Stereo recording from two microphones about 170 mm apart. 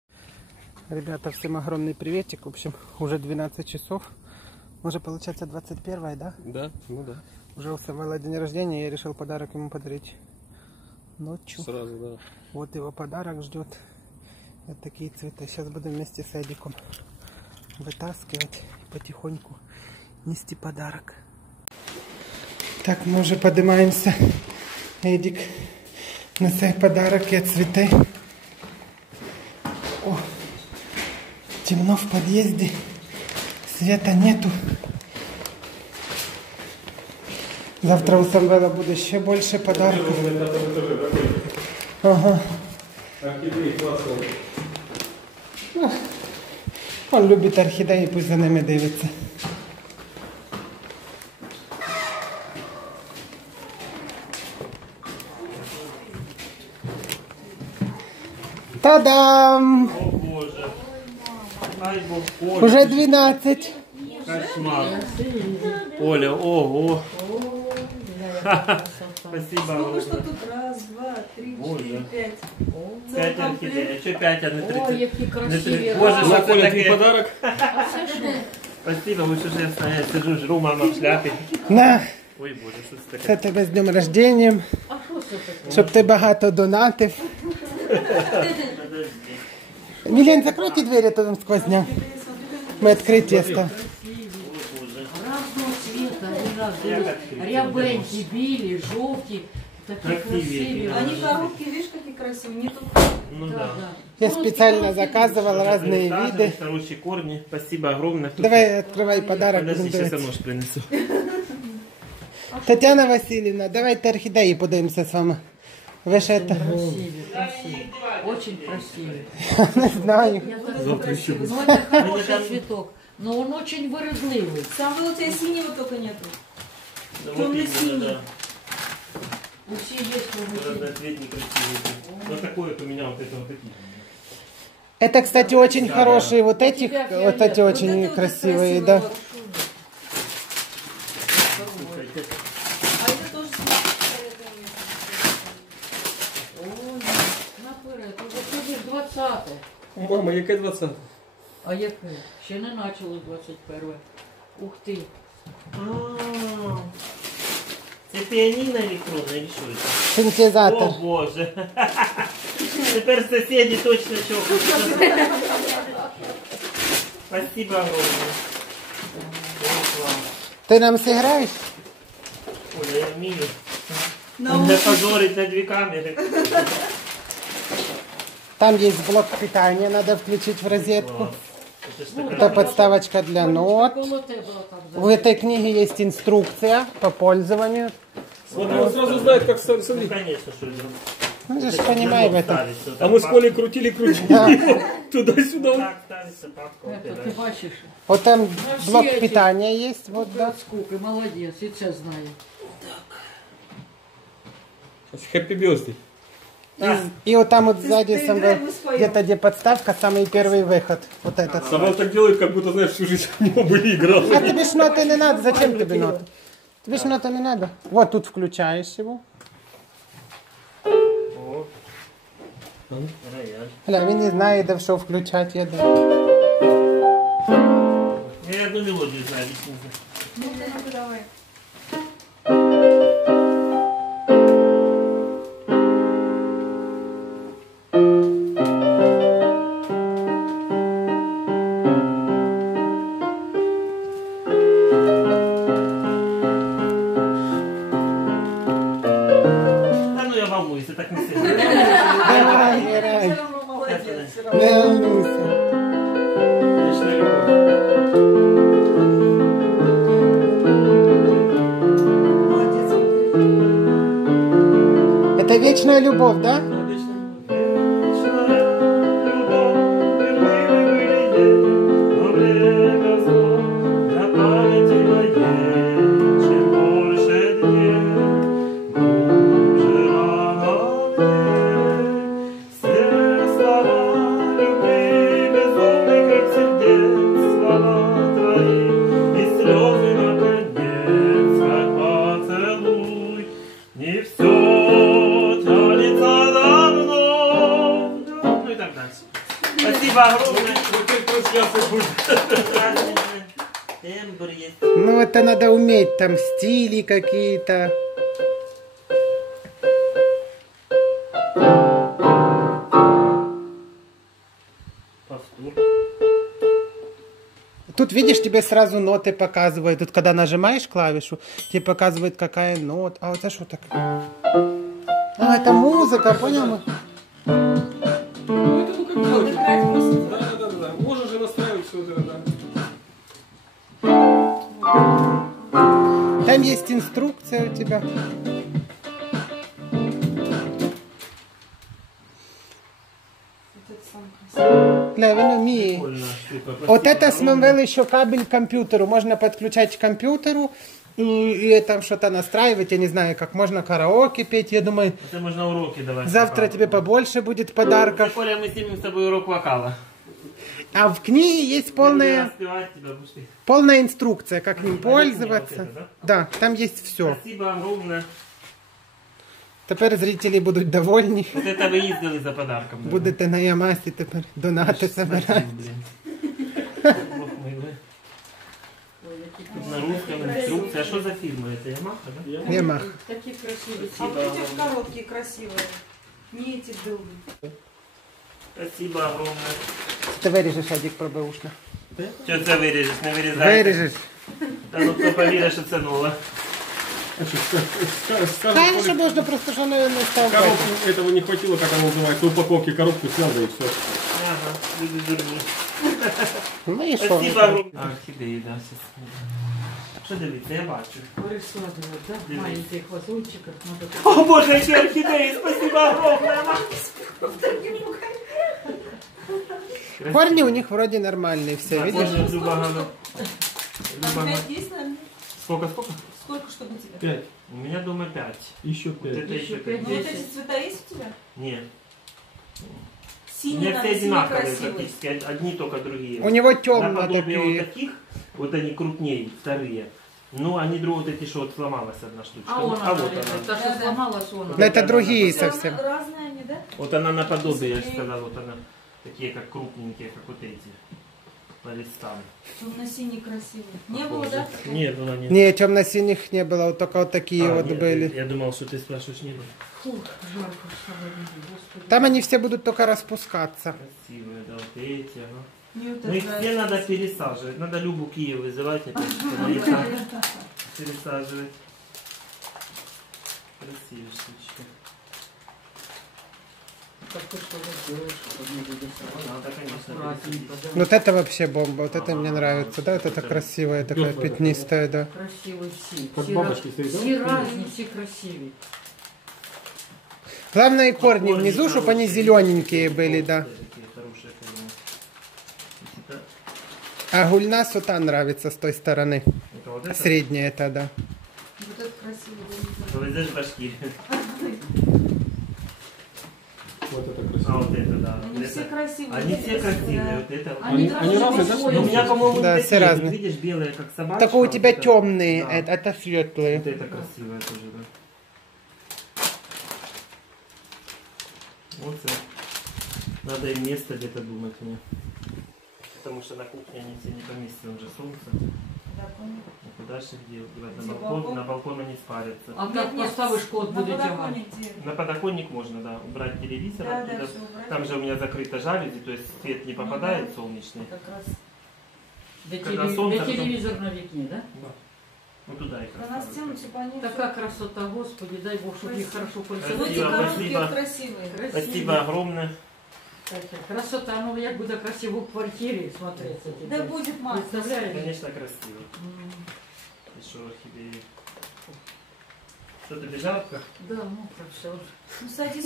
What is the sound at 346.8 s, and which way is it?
Speech, 50° right (ahead or behind).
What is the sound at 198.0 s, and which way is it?
Speech, 40° right (ahead or behind).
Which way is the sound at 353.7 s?
50° right (ahead or behind).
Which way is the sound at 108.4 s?
40° right (ahead or behind).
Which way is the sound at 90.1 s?
30° right (ahead or behind).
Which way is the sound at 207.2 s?
40° right (ahead or behind).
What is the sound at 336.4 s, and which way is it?
Music, 40° right (ahead or behind).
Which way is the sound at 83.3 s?
55° right (ahead or behind).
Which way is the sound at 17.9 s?
15° right (ahead or behind).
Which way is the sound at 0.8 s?
10° right (ahead or behind).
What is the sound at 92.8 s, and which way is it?
Speech, 40° right (ahead or behind).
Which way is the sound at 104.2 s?
30° right (ahead or behind).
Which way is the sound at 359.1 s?
5° left (ahead or behind).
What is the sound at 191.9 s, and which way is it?
Speech, 45° right (ahead or behind).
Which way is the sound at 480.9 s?
50° right (ahead or behind).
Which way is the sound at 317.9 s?
50° right (ahead or behind).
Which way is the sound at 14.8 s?
15° right (ahead or behind).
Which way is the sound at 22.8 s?
55° right (ahead or behind).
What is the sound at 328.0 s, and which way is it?
Music, 15° right (ahead or behind).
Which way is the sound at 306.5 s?
55° right (ahead or behind).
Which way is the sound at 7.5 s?
10° right (ahead or behind).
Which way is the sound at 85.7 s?
40° right (ahead or behind).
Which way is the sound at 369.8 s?
45° right (ahead or behind).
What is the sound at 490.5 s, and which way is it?
Speech, 55° right (ahead or behind).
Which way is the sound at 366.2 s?
55° right (ahead or behind).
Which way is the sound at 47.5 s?
50° right (ahead or behind).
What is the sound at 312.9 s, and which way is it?
Music, 10° right (ahead or behind).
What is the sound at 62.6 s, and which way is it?
Speech, 25° right (ahead or behind).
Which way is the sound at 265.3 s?
25° right (ahead or behind).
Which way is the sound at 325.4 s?
35° right (ahead or behind).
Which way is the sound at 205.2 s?
40° left (ahead or behind).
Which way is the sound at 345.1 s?
40° right (ahead or behind).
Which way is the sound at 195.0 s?
50° left (ahead or behind).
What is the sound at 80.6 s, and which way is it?
Speech, centre (ahead or behind).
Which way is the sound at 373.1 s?
45° right (ahead or behind).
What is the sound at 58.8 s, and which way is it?
Speech, 25° right (ahead or behind).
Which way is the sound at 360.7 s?
50° right (ahead or behind).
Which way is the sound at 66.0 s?
Centre (ahead or behind).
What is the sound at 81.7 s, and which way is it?
Speech, 50° right (ahead or behind).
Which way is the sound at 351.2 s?
50° right (ahead or behind).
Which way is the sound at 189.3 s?
45° left (ahead or behind).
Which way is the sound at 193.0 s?
50° left (ahead or behind).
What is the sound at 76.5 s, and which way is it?
A man's voice, 65° left (ahead or behind).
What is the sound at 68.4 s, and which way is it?
Speech, centre (ahead or behind).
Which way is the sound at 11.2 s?
Centre (ahead or behind).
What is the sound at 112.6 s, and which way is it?
Speech, 40° right (ahead or behind).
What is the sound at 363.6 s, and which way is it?
Speech, 55° right (ahead or behind).